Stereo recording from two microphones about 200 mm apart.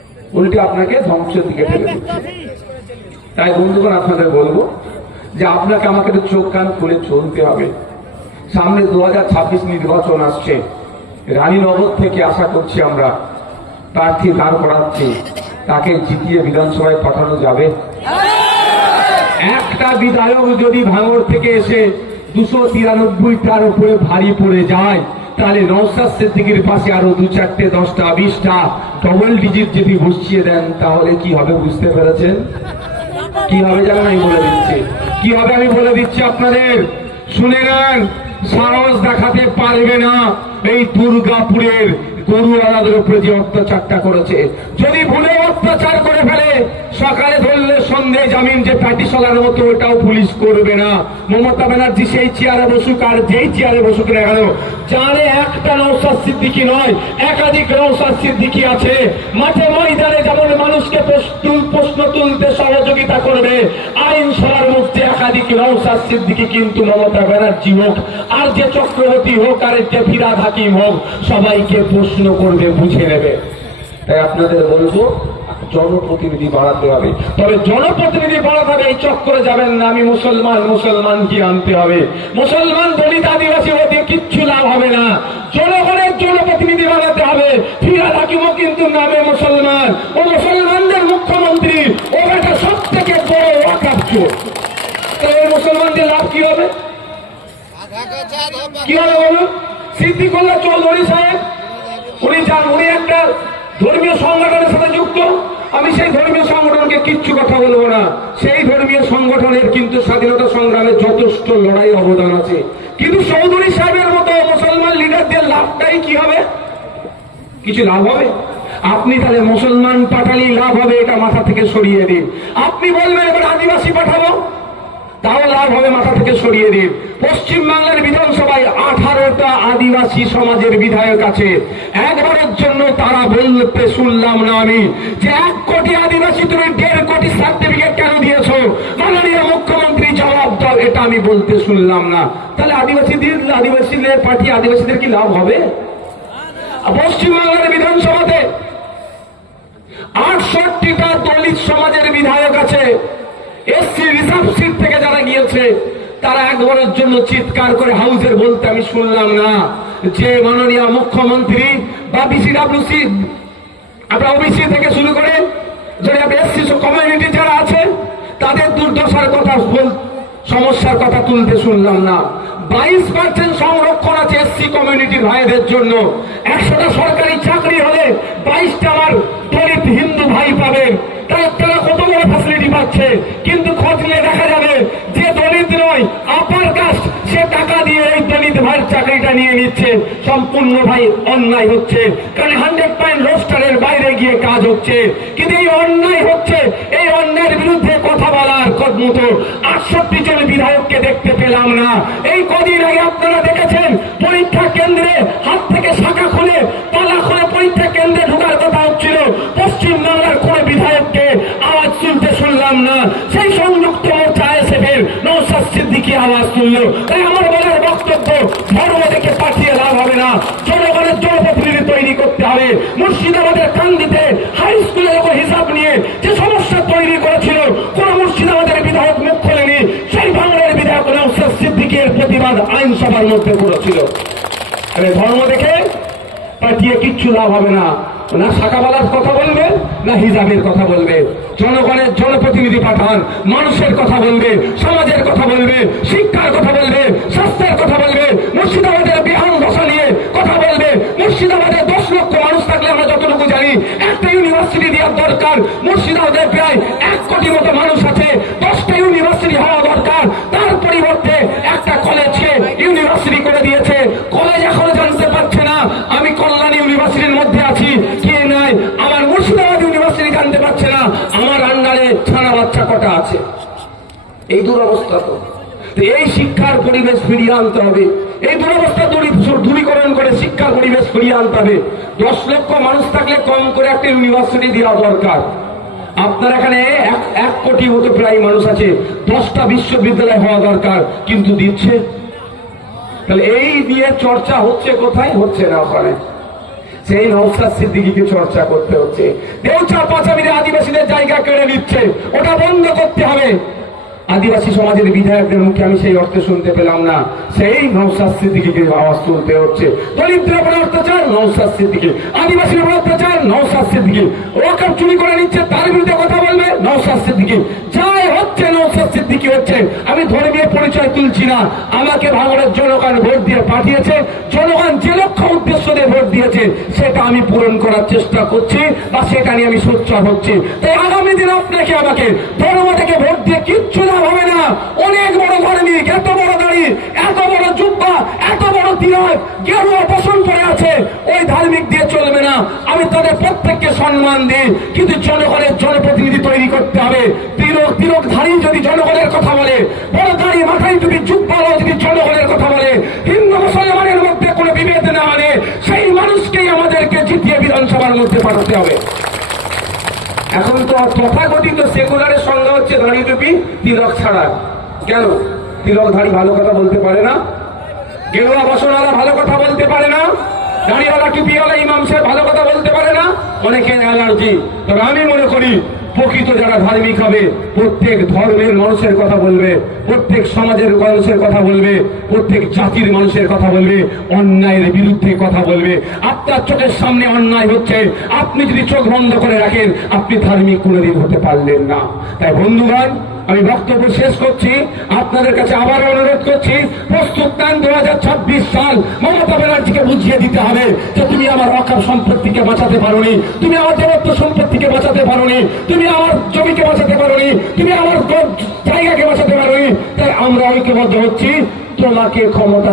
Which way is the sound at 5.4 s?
60° left (ahead or behind).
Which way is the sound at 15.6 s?
60° left (ahead or behind).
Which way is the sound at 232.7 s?
40° left (ahead or behind).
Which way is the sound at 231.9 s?
40° left (ahead or behind).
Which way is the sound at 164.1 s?
60° left (ahead or behind).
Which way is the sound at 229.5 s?
45° left (ahead or behind).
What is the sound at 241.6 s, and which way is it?
A man's voice, 60° left (ahead or behind).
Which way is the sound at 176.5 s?
50° left (ahead or behind).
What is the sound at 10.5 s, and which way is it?
A man's voice, 60° left (ahead or behind).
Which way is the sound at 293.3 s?
60° left (ahead or behind).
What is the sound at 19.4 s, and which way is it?
A man's voice, 60° left (ahead or behind).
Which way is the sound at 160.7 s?
60° left (ahead or behind).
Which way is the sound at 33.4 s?
60° left (ahead or behind).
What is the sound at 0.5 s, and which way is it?
A man's voice, 60° left (ahead or behind).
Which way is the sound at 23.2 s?
50° left (ahead or behind).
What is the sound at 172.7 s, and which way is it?
Speech, 65° left (ahead or behind).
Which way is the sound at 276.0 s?
60° left (ahead or behind).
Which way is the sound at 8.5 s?
55° left (ahead or behind).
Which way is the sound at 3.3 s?
60° left (ahead or behind).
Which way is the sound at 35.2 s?
60° left (ahead or behind).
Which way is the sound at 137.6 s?
60° left (ahead or behind).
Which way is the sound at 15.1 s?
40° left (ahead or behind).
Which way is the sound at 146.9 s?
60° left (ahead or behind).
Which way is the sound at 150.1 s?
65° left (ahead or behind).